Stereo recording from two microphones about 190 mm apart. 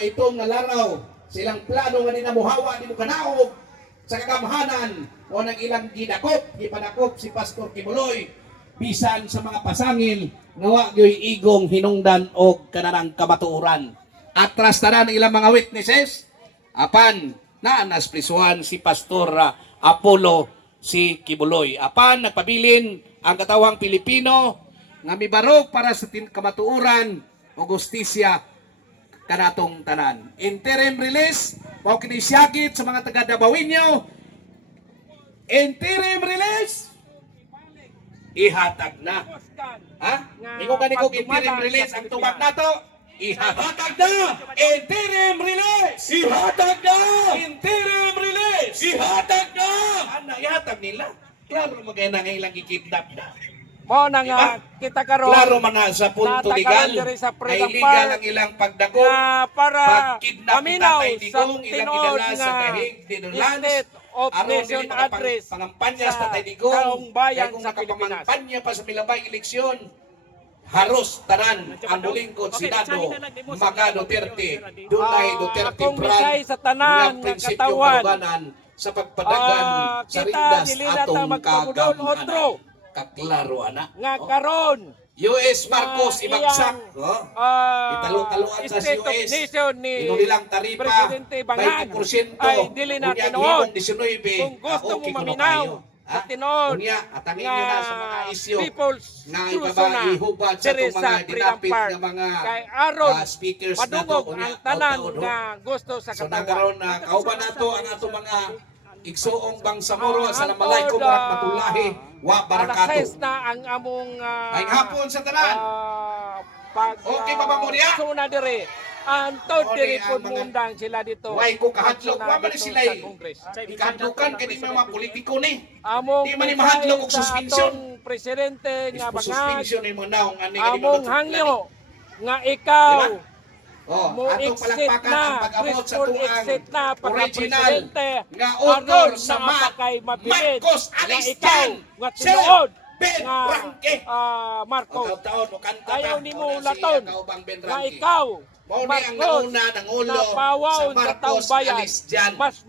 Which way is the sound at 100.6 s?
Centre (ahead or behind).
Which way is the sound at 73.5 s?
55° right (ahead or behind).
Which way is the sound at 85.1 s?
55° right (ahead or behind).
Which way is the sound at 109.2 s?
55° right (ahead or behind).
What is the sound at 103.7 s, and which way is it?
Speech, 5° left (ahead or behind).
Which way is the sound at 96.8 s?
60° right (ahead or behind).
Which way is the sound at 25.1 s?
60° left (ahead or behind).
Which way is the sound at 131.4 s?
5° left (ahead or behind).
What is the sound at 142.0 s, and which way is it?
Speech, 15° left (ahead or behind).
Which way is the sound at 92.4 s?
5° left (ahead or behind).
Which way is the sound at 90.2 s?
60° right (ahead or behind).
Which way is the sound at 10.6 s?
55° right (ahead or behind).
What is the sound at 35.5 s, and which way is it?
A man's voice, 65° left (ahead or behind).